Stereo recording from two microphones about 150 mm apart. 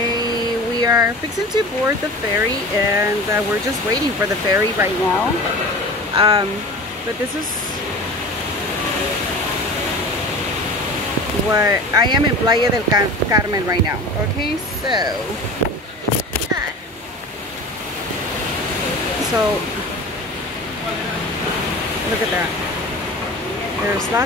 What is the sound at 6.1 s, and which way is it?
Speech, 25° right (ahead or behind).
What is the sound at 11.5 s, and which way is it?
Speech, 20° right (ahead or behind).